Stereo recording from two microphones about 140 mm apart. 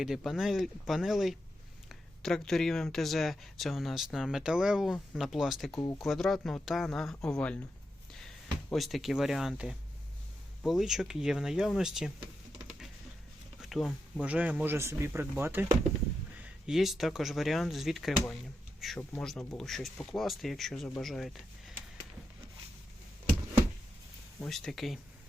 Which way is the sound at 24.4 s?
Centre (ahead or behind).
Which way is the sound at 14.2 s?
10° right (ahead or behind).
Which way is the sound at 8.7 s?
Centre (ahead or behind).